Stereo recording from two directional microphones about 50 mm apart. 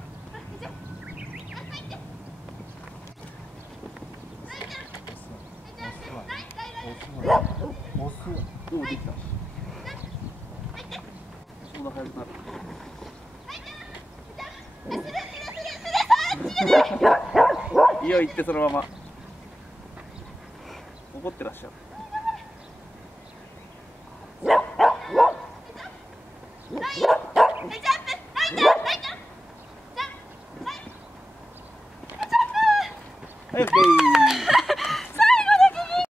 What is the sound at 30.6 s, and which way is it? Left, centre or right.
Horse, centre.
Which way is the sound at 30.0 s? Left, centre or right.
Centre.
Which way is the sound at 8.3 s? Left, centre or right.
Left.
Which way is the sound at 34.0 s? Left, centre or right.
Centre.